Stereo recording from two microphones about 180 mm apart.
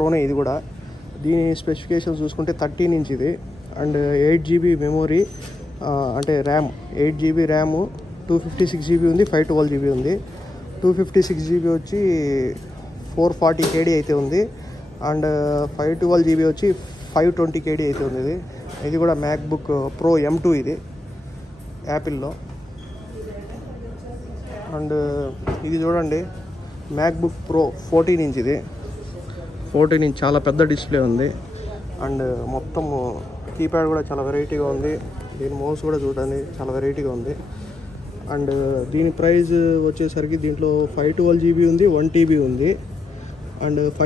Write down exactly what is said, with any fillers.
ప్రోనే ఇది కూడా. దీని స్పెసిఫికేషన్స్ చూసుకుంటే థర్టీన్ ఇంచ్ ఇది అండ్ ఎయిట్ జీబీ మెమొరీ అంటే RAM, eight GB RAM, two fifty six GB ఉంది, ఫైవ్ ట్వెల్వ్ జీబీ ఉంది. టూ ఫిఫ్టీ సిక్స్ జీబీ వచ్చి ఫోర్ ఫార్టీ కేడీ అయితే ఉంది అండ్ ఫైవ్ ట్వెల్వ్ జీబీ వచ్చి ఫైవ్ ట్వంటీ కేడీ అయితే ఉంది. ఇది ఇది కూడా మ్యాక్బుక్ ప్రో ఎం టూ ఇది యాపిల్లో. అండ్ ఇది చూడండి మ్యాక్బుక్ ప్రో ఫోర్టీన్ ఇంచ్ ఇది. ఫోర్టీన్ ఇంచ్ చాలా పెద్ద డిస్ప్లే ఉంది అండ్ మొత్తం కీప్యాడ్ కూడా చాలా వెరైటీగా ఉంది. దీని మౌస్ కూడా చూడండి చాలా వెరైటీగా ఉంది. అండ్ దీని ప్రైస్ వచ్చేసరికి దీంట్లో ఫైవ్ ట్వెల్వ్ జీబీ ఉంది, వన్ టీబీ ఉంది అండ్ ఫైవ్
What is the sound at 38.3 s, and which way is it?
Speech, 20° left (ahead or behind).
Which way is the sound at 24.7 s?
20° left (ahead or behind).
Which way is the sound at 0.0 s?
15° left (ahead or behind).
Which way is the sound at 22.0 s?
20° left (ahead or behind).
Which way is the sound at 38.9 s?
35° left (ahead or behind).